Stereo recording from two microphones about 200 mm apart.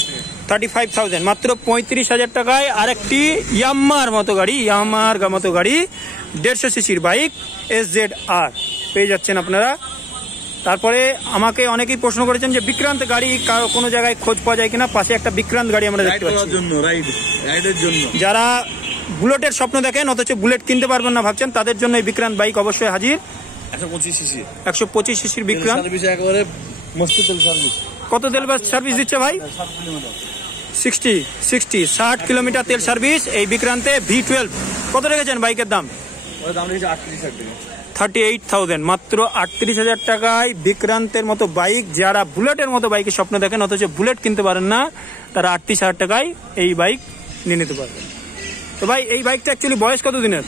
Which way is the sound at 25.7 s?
50° left (ahead or behind).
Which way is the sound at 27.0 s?
65° left (ahead or behind).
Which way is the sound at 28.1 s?
10° left (ahead or behind).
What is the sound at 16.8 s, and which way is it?
Speech, 65° left (ahead or behind).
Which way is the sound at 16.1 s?
65° left (ahead or behind).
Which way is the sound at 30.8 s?
5° left (ahead or behind).